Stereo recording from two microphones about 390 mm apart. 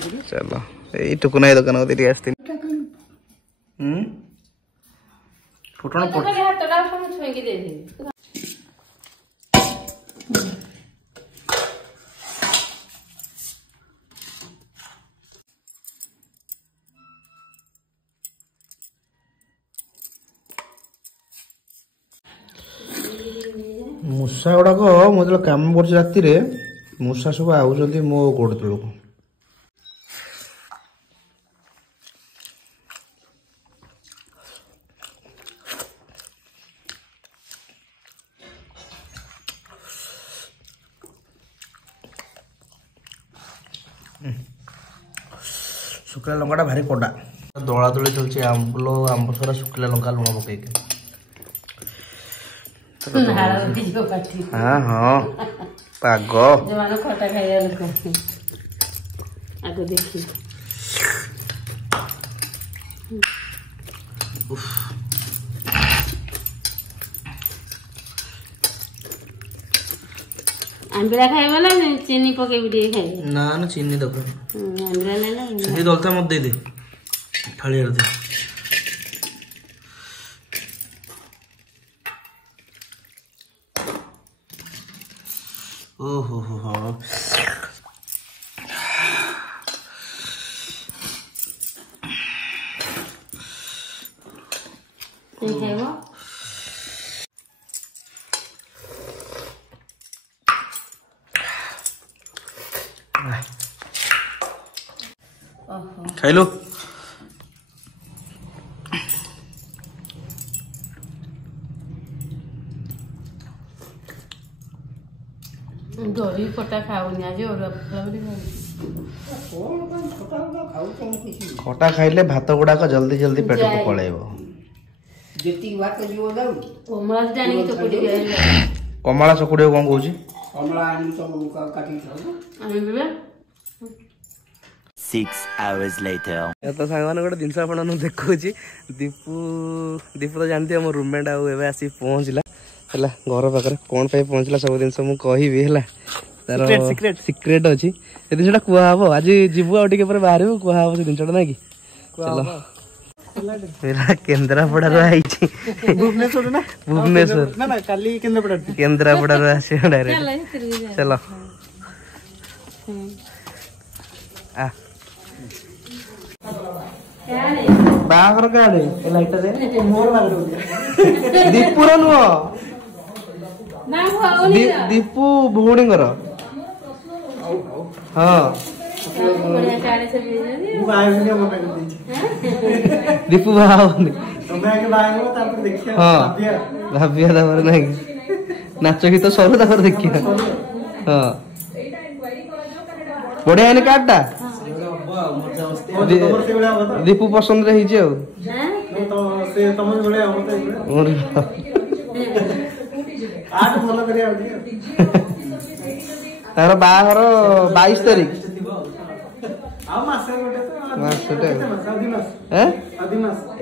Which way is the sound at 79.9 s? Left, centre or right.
Centre.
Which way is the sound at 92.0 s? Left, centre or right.
Centre.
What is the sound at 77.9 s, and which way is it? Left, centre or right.
Cutlery, left.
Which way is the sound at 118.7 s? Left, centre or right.
Centre.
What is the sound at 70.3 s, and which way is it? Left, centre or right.
Dishes, left.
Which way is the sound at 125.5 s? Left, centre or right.
Centre.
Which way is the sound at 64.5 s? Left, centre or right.
Centre.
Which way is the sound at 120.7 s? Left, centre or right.
Centre.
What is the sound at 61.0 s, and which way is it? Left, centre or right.
Dog, centre.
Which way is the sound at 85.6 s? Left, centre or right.
Centre.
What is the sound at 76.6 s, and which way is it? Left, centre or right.
Cutlery, left.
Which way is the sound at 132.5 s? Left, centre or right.
Centre.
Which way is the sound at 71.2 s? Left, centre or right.
Centre.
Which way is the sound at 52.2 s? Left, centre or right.
Centre.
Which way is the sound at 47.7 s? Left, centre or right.
Centre.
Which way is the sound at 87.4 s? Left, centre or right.
Centre.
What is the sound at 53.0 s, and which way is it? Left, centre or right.
A woman's voice, centre.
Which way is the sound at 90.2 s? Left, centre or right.
Centre.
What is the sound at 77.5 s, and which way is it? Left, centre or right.
A woman's voice, centre.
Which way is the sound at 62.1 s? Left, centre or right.
Left.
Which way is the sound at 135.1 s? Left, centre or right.
Centre.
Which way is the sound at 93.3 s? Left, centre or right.
Centre.